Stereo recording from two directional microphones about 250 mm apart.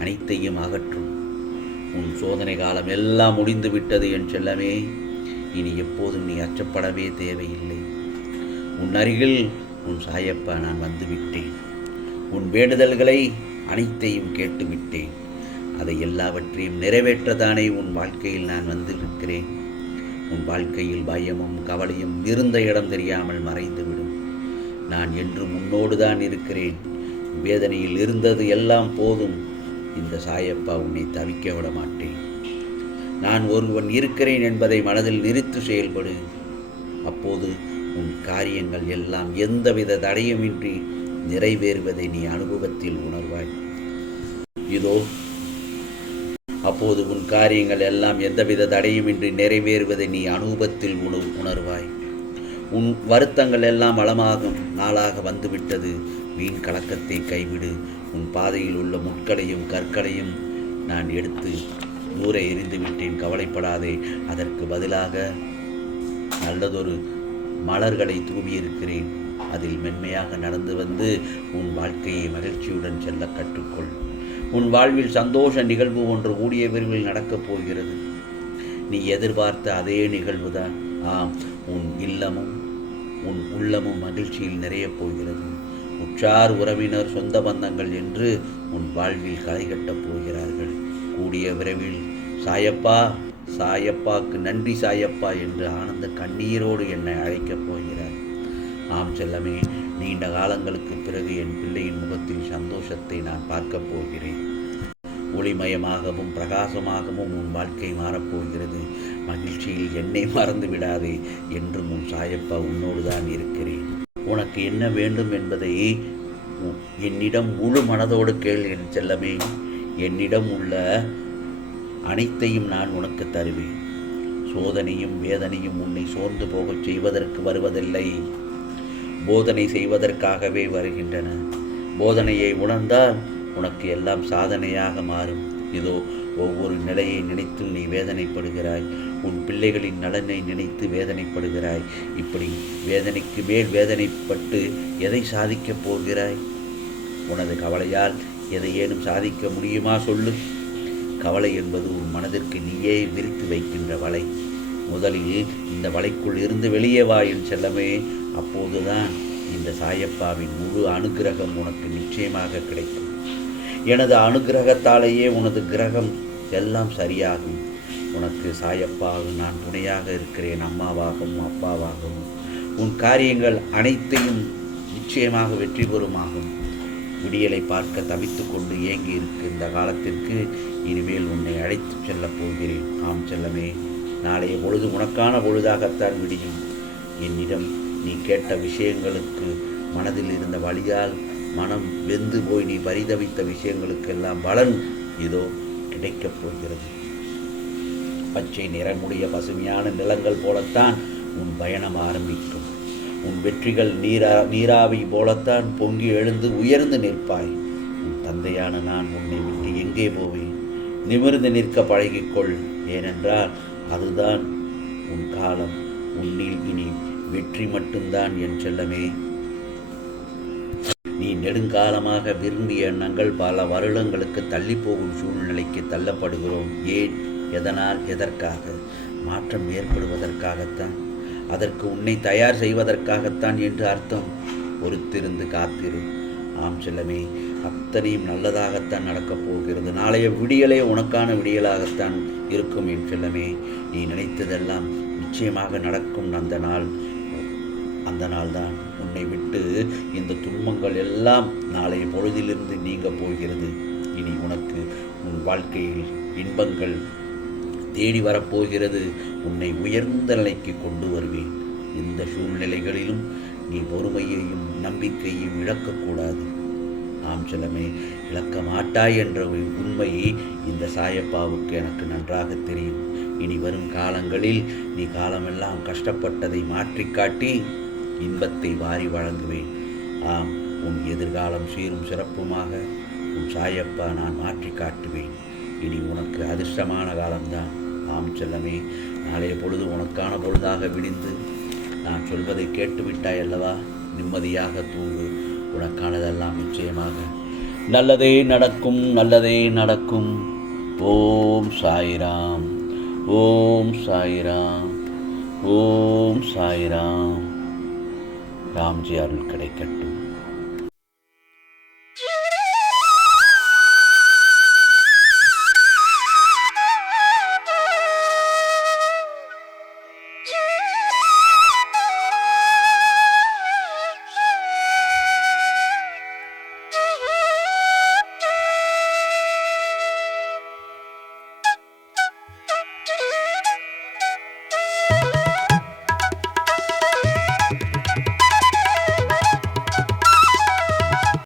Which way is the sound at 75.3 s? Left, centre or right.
Left.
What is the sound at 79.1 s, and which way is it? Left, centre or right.
Speech, left.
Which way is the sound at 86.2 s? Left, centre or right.
Left.